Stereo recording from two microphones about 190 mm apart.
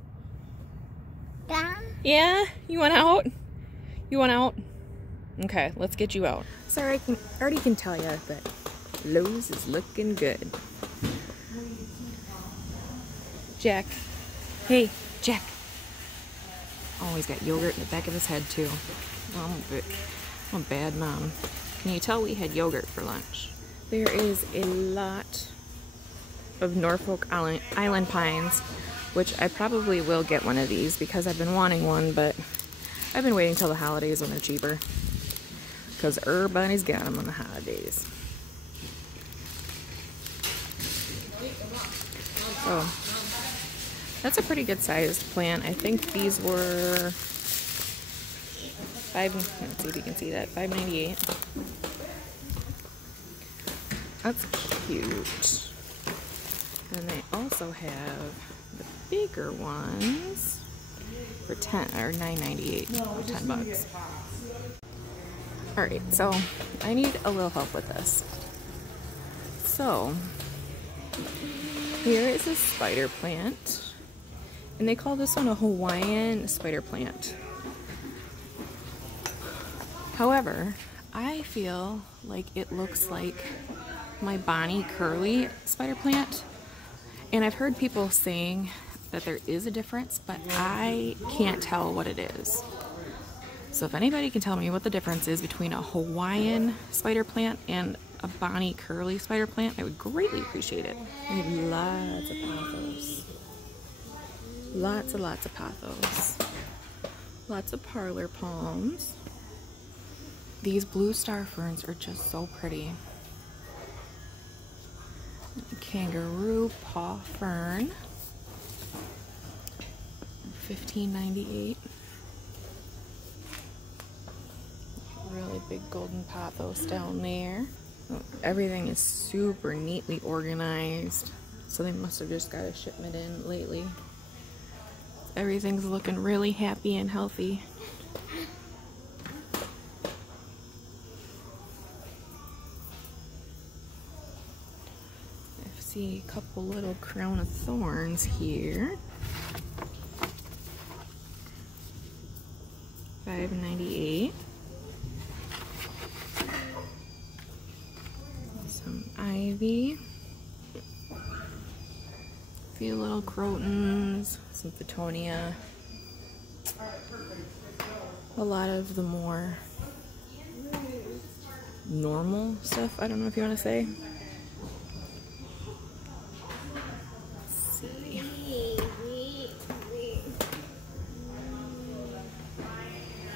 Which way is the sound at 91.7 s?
Centre (ahead or behind).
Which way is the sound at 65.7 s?
15° left (ahead or behind).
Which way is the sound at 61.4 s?
10° left (ahead or behind).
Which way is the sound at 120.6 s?
Centre (ahead or behind).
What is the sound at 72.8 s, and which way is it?
Speech, 10° left (ahead or behind).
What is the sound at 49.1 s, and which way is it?
Speech, 5° left (ahead or behind).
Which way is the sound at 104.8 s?
10° left (ahead or behind).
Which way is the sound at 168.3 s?
20° left (ahead or behind).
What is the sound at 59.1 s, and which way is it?
Speech, 5° left (ahead or behind).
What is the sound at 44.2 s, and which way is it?
Speech, centre (ahead or behind).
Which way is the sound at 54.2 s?
5° left (ahead or behind).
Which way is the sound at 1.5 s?
Centre (ahead or behind).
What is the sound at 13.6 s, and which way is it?
A woman's voice, centre (ahead or behind).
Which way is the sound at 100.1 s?
10° left (ahead or behind).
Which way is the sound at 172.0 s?
30° left (ahead or behind).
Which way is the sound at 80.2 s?
10° left (ahead or behind).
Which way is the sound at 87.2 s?
5° left (ahead or behind).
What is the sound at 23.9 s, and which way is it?
Speech, centre (ahead or behind).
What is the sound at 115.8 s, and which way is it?
Speech, centre (ahead or behind).